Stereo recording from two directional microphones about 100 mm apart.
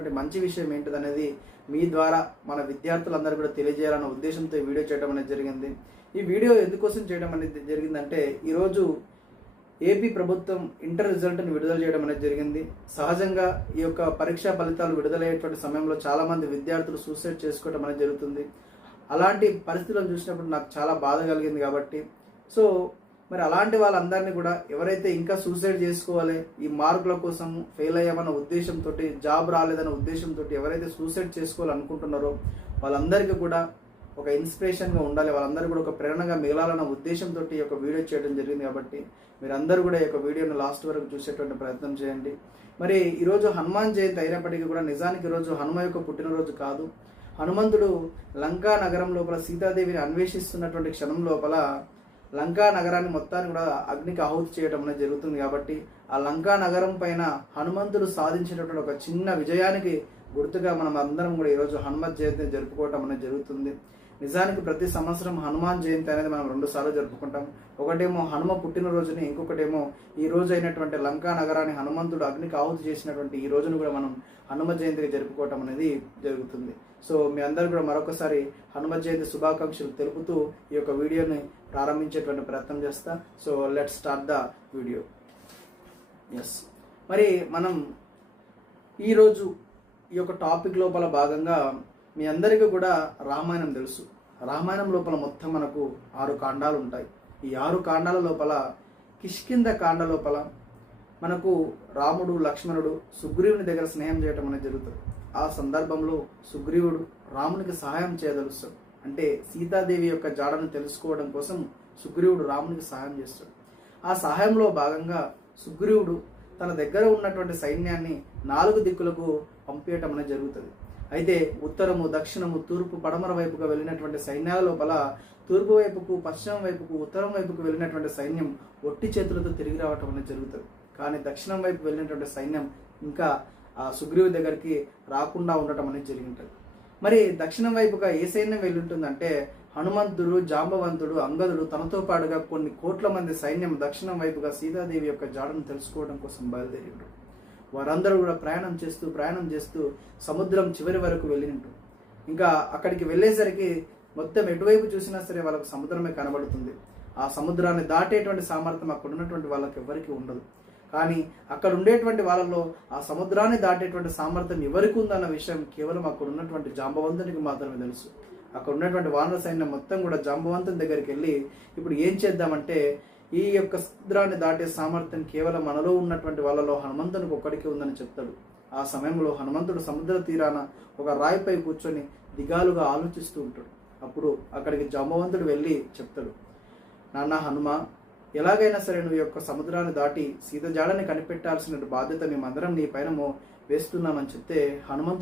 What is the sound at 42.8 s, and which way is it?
A man's voice, 15° left (ahead or behind).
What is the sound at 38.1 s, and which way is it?
A man's voice, 10° left (ahead or behind).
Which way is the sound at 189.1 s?
15° left (ahead or behind).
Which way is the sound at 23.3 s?
15° left (ahead or behind).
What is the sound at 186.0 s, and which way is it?
Speech, 10° left (ahead or behind).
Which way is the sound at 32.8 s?
15° left (ahead or behind).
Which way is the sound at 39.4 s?
15° left (ahead or behind).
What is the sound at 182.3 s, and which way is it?
Speech, 15° left (ahead or behind).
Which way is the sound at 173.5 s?
15° left (ahead or behind).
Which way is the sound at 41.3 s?
15° left (ahead or behind).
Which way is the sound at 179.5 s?
10° left (ahead or behind).